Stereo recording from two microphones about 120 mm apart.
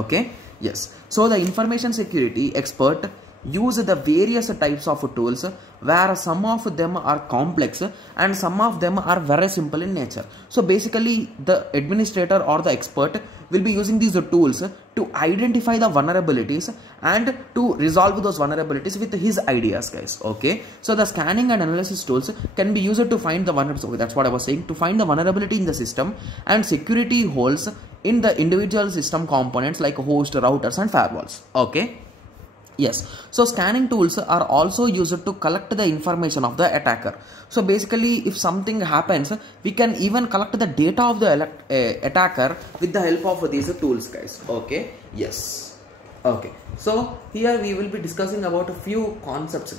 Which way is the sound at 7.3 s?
45° right (ahead or behind).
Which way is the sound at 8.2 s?
25° right (ahead or behind).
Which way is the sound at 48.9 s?
20° left (ahead or behind).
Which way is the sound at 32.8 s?
50° right (ahead or behind).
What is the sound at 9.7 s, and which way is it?
Speech, 30° right (ahead or behind).